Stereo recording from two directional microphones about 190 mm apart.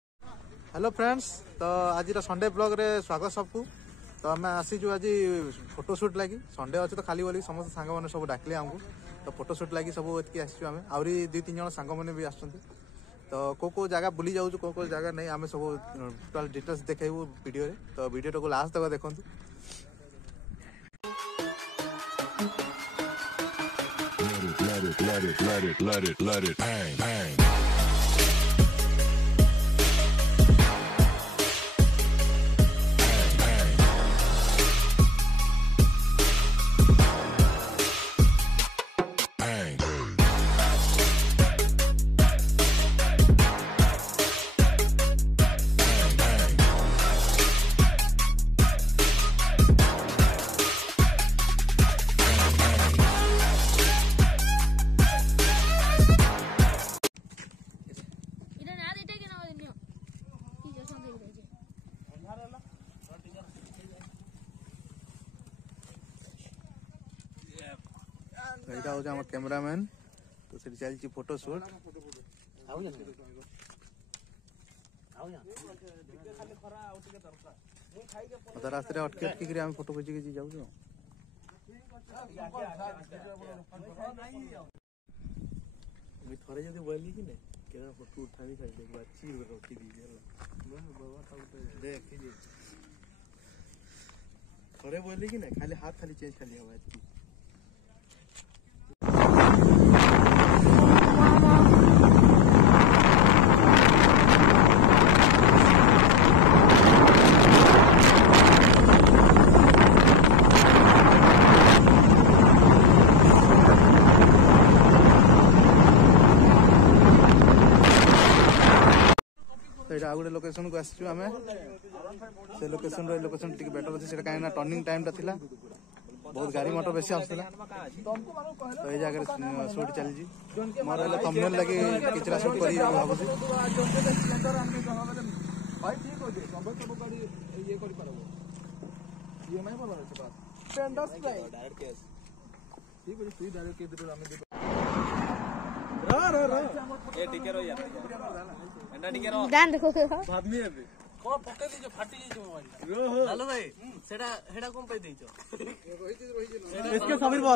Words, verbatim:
Hello friends, तो आज Sunday blog रे स्वागत सबको। तो आम आसीचु आज फोटोशूट लगी संडे अच्छे तो खाली बोली समस्त सांग मैंने सब डाकिले आमको तो फोटोशूट लगी सब आसीचु आम आहरी दुई तीन जन सांग मैंने भी आसुँच तो को को जगह बुली जाऊँ को को जगह नहीं आम सब टोटाल डिटेल्स देखू वीडियो रे। तो वीडियो को लास्ट तक देखु। Let it, let it, let it, let it, let it, bang, bang. यहाँ हूँ आम कैमरामैन तो से चलती फोटोशूट रास्ते अटके अटक आम फोटो खिचिक जाऊँ। थे जो बोली कि नहीं फोटो उठा भी थे बोली कि नहीं खाली हाथ खाली चेंज खाली हवा आ गोटे लोकेशन को आसचु आम से लोकेशन लोकेशन टी बेटर अच्छे कहीं टर्निंग टाइम टा थिला बहुत गाड़ी मोटर बेसी आसला तो ये जगह शूट चली मोर थंबनेल लगी किचरा शूट करी भाबुछी भाई ठीक हो जे सब सब गाड़ी ये करि परबो ये नहीं बोला छै बात टेंडस भाई डायरेक्ट केस ठीक हो जे डायरेक्ट के दे हमें रा रा रा ए टिके रो यार एंडा टिके रो ध्यान देखो भादमी अबे को पके दी जो फाटी जे मोबाइल हेलो भाई सेडा हेडा कोन पे देइछो इसके समीर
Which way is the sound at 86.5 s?
20° left (ahead or behind).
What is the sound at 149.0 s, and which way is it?
Speech, 20° left (ahead or behind).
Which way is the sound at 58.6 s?
65° right (ahead or behind).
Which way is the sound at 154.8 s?
10° right (ahead or behind).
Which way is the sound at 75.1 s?
Centre (ahead or behind).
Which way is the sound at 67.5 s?
65° right (ahead or behind).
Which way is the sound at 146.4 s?
35° left (ahead or behind).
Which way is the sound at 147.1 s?
15° left (ahead or behind).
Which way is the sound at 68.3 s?
65° right (ahead or behind).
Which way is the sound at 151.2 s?
Centre (ahead or behind).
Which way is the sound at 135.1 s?
70° right (ahead or behind).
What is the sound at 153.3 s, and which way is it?
Speech, centre (ahead or behind).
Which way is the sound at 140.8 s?
10° right (ahead or behind).